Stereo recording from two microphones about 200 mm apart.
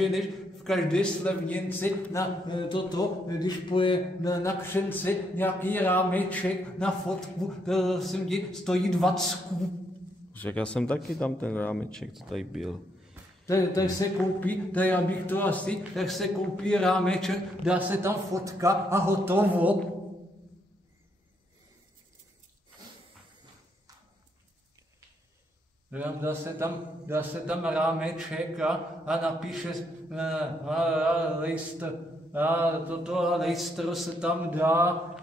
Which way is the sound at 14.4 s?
5° left (ahead or behind).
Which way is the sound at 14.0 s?
15° left (ahead or behind).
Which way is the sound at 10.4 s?
5° left (ahead or behind).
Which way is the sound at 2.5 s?
20° left (ahead or behind).